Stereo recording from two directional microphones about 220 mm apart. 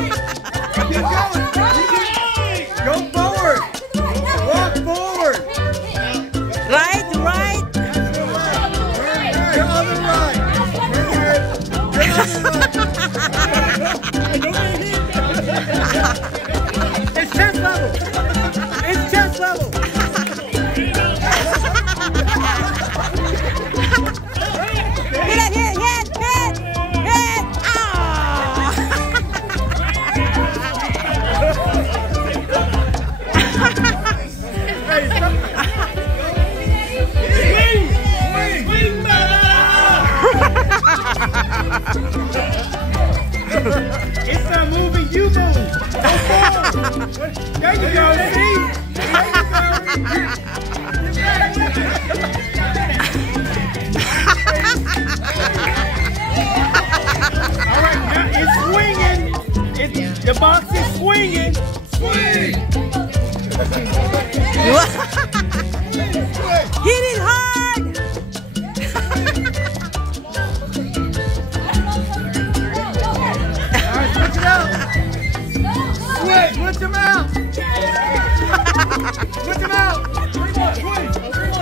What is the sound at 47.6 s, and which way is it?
Speech, 55° left (ahead or behind).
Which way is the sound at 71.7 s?
Centre (ahead or behind).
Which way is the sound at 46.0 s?
5° left (ahead or behind).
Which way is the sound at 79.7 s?
15° left (ahead or behind).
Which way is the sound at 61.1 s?
60° left (ahead or behind).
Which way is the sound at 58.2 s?
60° left (ahead or behind).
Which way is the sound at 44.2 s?
55° left (ahead or behind).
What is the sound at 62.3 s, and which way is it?
Music, centre (ahead or behind).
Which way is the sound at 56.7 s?
Centre (ahead or behind).